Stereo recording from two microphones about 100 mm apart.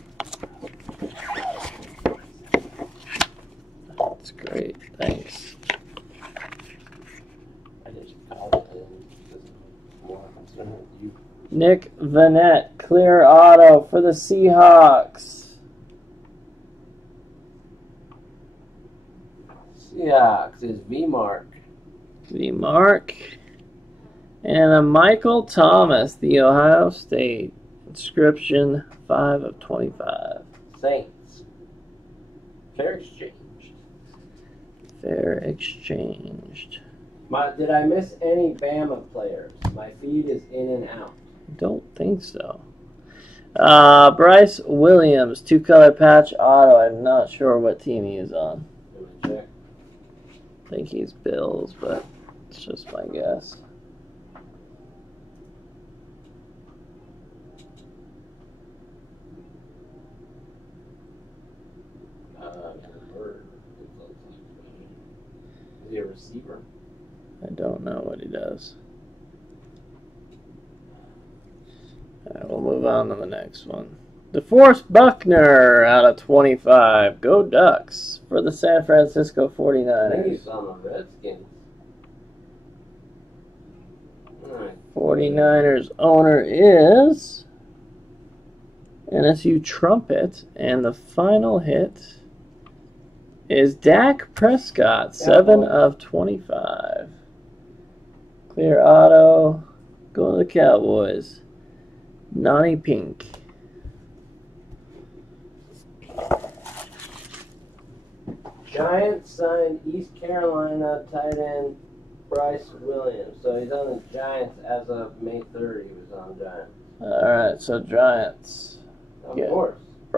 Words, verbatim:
That's great. Thanks. Nick Vanette, clear auto for the Seahawks. Seahawks is V-Mark. V-Mark. And a Michael Thomas, the Ohio State. Inscription five of twenty-five. Saints. Fair exchanged. Fair exchanged. My, did I miss any Bama players? My feed is in and out. Don't think so. Uh, Bryce Williams, two-color patch auto. I'm not sure what team he is on. Check. I think he's Bills, but it's just my guess. Uh, is he a receiver? I don't know what he does. Alright, we'll move on to the next one. DeForest Buckner out of twenty-five. Go Ducks for the San Francisco forty-niners. I think he's on the Redskins. Right. forty-niners owner is N S U Trumpet. And the final hit is Dak Prescott. seven of twenty-five. Clear auto. Going to the Cowboys. Nani Pink. Giants signed East Carolina tight end Bryce Williams. So he's on the Giants as of May third. He was on Giants. All right, so Giants. Of yeah. course.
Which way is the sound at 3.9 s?
Centre (ahead or behind).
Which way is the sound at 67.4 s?
10° right (ahead or behind).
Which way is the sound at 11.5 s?
10° right (ahead or behind).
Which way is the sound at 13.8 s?
30° right (ahead or behind).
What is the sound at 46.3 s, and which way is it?
Speech, 20° right (ahead or behind).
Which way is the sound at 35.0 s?
5° right (ahead or behind).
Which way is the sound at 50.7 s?
10° right (ahead or behind).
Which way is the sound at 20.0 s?
55° left (ahead or behind).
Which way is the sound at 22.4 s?
Centre (ahead or behind).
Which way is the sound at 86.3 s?
15° left (ahead or behind).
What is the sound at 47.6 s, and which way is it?
Speech, centre (ahead or behind).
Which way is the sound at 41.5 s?
5° right (ahead or behind).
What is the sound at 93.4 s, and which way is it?
Speech, 5° right (ahead or behind).